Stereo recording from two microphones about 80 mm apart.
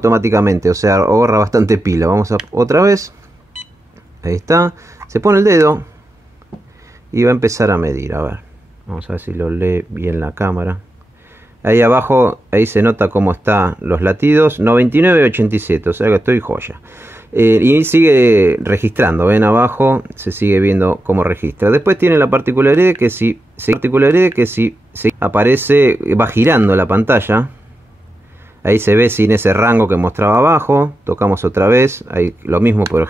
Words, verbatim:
automáticamente, o sea, ahorra bastante pila. Vamos a otra vez. Ahí está. Se pone el dedo y va a empezar a medir. A ver, vamos a ver si lo lee bien la cámara. Ahí abajo, ahí se nota cómo están los latidos. noventa y nueve ochenta y siete, o sea que estoy joya. Eh, y sigue registrando, ven abajo, se sigue viendo cómo registra. Después tiene la particularidad que si, si, particularidad que si, si aparece, va girando la pantalla. Ahí se ve sin ese rango que mostraba abajo. Tocamos otra vez, ahí lo mismo pero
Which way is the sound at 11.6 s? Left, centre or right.
Right.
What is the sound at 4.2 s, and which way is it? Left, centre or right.
Speech, right.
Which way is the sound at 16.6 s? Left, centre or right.
Right.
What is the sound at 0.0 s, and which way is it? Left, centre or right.
Speech, right.